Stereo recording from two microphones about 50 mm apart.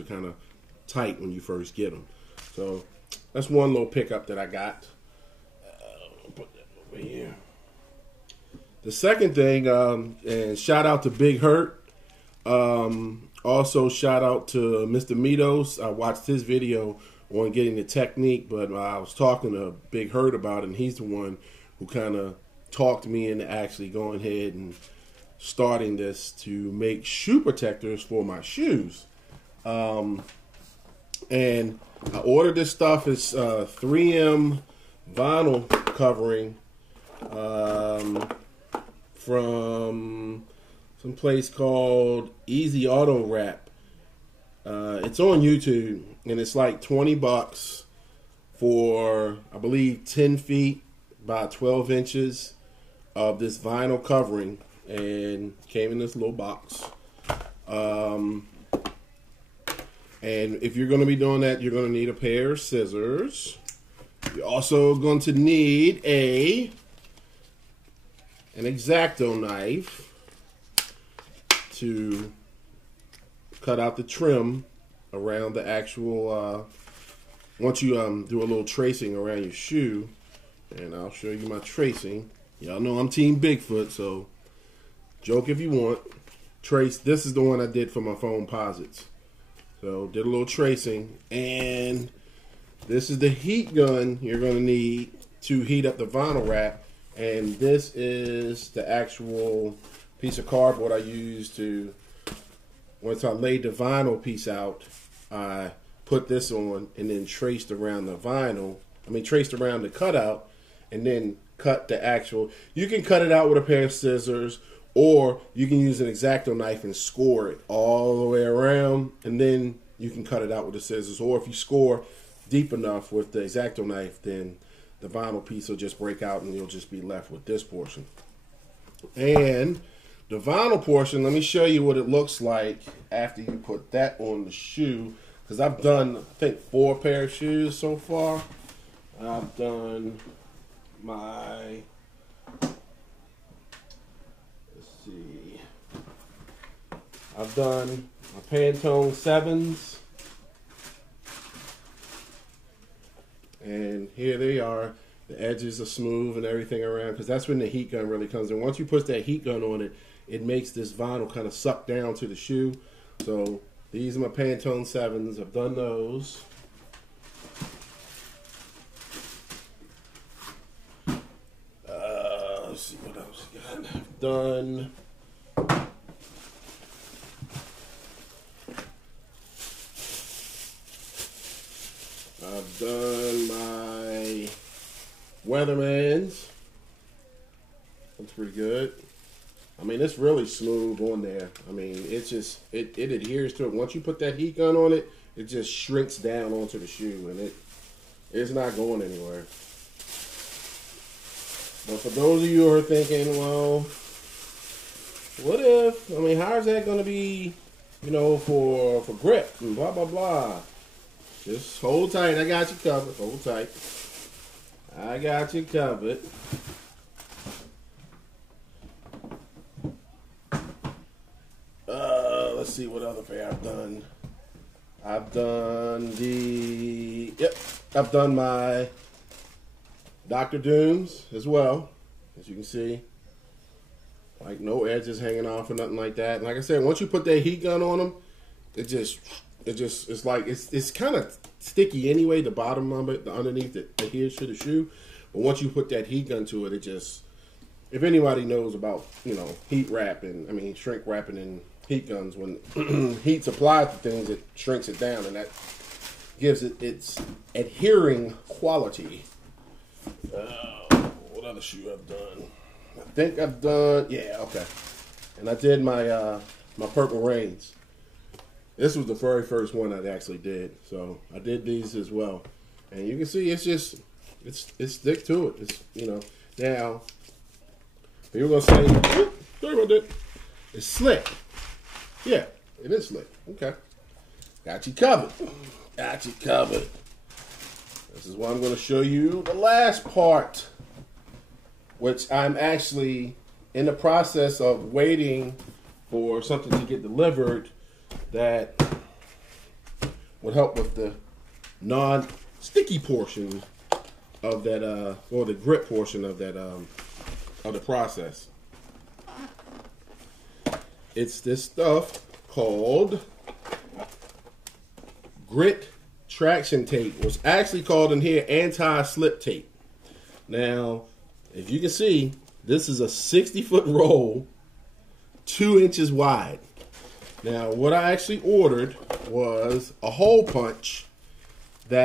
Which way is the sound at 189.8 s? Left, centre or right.
Centre.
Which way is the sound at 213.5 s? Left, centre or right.
Centre.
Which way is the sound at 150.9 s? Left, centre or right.
Centre.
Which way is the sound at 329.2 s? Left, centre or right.
Centre.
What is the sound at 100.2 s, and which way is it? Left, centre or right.
Speech, centre.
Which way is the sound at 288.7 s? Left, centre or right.
Right.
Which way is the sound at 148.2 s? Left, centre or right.
Centre.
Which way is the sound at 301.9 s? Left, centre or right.
Centre.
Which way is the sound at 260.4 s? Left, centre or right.
Centre.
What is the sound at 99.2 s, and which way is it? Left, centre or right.
Speech, right.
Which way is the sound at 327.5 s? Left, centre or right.
Centre.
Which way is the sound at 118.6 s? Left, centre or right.
Centre.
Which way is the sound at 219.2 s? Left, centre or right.
Centre.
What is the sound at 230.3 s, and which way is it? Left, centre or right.
Speech, centre.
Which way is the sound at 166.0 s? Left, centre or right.
Centre.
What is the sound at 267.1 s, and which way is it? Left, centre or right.
Speech, right.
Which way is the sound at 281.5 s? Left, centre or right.
Centre.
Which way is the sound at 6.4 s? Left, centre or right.
Centre.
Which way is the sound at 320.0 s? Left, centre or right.
Centre.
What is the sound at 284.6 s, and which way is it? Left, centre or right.
Speech, right.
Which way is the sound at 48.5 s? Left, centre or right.
Centre.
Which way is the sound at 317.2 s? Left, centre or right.
Centre.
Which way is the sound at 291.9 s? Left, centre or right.
Right.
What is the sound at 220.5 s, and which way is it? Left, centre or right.
Cupboard open or close, centre.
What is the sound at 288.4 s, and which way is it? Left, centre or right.
Speech, centre.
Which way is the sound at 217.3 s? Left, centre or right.
Centre.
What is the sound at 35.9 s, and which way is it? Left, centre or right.
Speech, centre.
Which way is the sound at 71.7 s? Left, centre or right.
Centre.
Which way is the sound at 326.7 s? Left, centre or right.
Centre.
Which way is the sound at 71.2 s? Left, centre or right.
Centre.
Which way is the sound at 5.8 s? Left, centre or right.
Centre.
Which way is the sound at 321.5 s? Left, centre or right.
Centre.